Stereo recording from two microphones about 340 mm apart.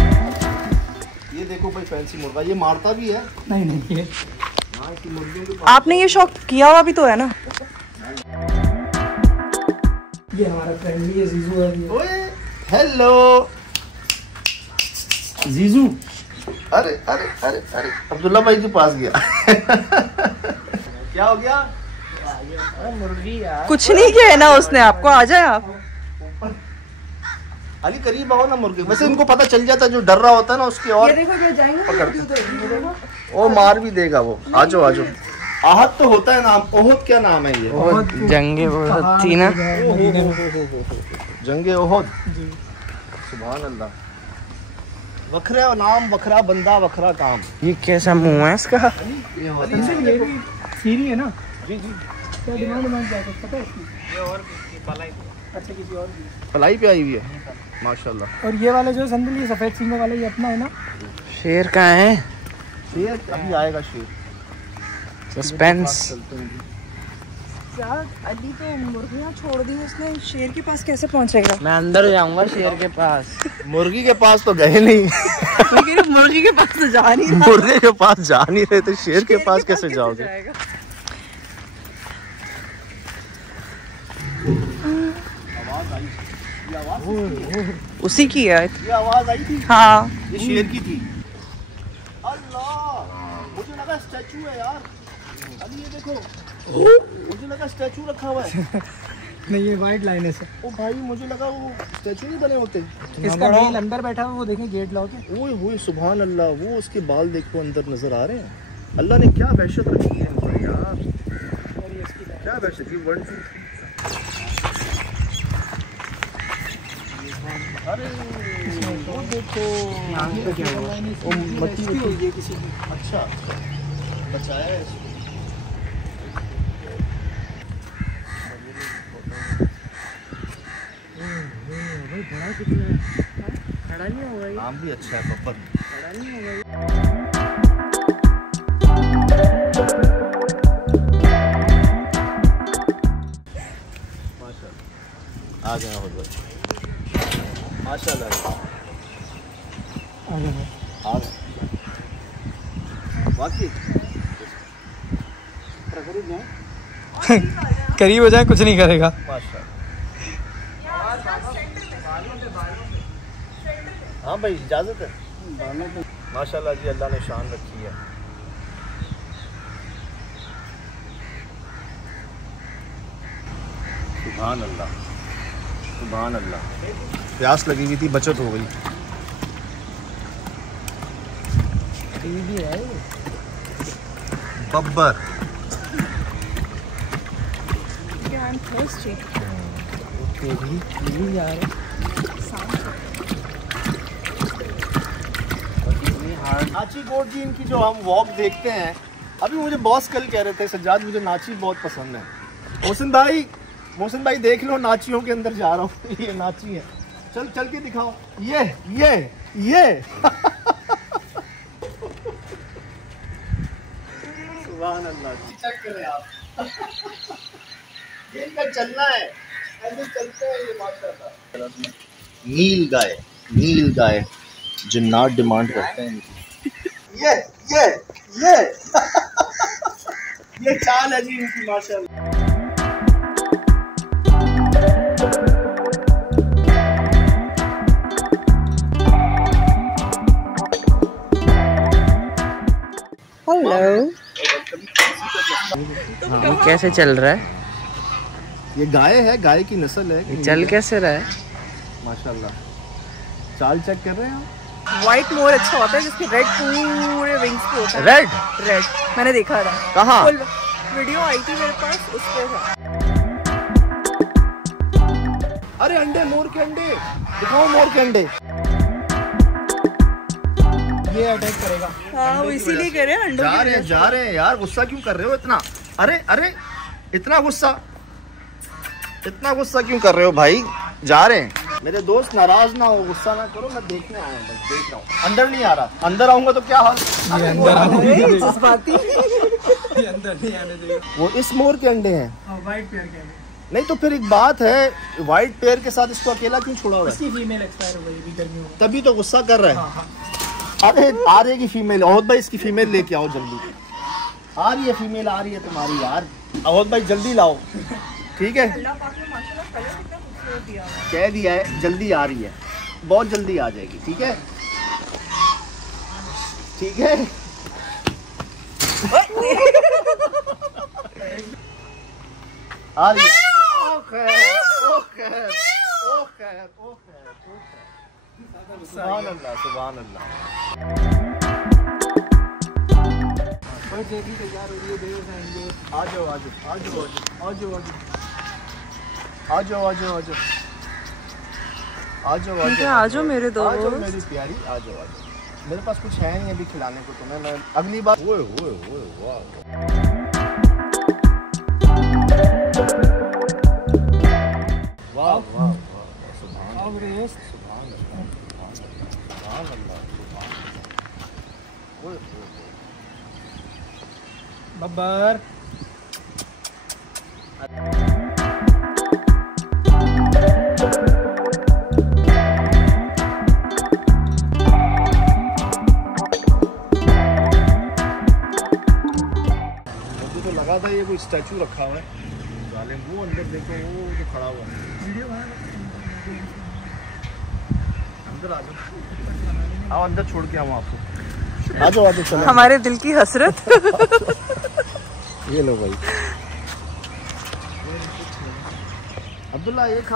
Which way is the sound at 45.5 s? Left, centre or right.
Right.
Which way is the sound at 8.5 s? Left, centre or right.
Centre.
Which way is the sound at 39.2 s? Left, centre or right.
Centre.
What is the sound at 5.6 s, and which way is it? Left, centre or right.
Speech, centre.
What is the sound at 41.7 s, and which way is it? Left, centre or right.
Speech, centre.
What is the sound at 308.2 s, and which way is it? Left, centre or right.
Speech, centre.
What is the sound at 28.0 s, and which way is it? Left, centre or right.
Speech, centre.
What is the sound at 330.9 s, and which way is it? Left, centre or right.
Music, centre.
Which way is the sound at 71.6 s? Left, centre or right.
Centre.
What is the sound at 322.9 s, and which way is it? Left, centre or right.
Speech, centre.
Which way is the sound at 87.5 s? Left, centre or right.
Centre.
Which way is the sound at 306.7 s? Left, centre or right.
Centre.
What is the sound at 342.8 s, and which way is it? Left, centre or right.
Speech, centre.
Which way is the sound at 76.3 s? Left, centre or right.
Right.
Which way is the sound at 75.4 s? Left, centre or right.
Centre.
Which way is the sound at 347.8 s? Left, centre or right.
Centre.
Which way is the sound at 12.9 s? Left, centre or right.
Centre.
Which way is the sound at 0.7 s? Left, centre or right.
Centre.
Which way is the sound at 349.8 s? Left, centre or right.
Centre.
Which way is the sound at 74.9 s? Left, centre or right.
Centre.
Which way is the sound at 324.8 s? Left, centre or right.
Right.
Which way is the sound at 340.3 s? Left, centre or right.
Left.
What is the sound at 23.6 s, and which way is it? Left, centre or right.
Speech, centre.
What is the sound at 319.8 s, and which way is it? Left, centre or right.
Giggle, right.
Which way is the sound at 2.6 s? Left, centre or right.
Right.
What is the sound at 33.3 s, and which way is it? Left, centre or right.
Speech, centre.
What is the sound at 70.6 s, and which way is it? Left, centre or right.
Speech, left.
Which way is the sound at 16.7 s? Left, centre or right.
Centre.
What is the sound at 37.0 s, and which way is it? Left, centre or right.
Speech, left.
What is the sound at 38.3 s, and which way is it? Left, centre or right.
Speech, centre.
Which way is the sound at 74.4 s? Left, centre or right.
Centre.